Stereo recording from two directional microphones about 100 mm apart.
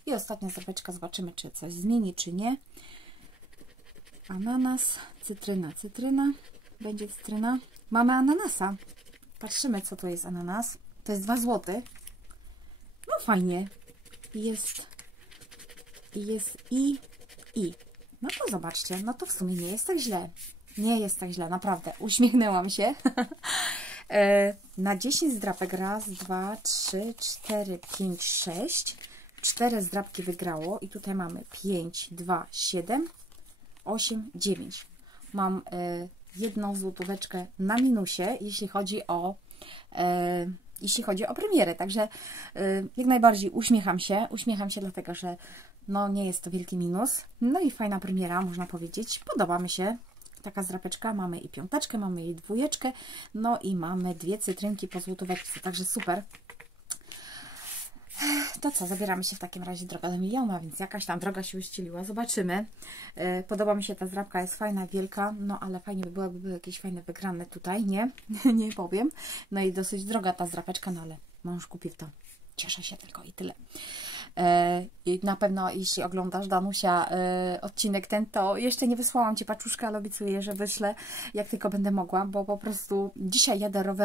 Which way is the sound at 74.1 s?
45° right (ahead or behind).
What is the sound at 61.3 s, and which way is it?
Speech, 15° left (ahead or behind).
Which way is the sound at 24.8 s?
30° right (ahead or behind).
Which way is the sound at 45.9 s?
45° right (ahead or behind).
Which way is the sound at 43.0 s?
55° right (ahead or behind).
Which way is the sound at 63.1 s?
30° right (ahead or behind).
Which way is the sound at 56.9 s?
40° right (ahead or behind).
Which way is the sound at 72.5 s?
45° right (ahead or behind).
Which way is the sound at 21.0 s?
40° right (ahead or behind).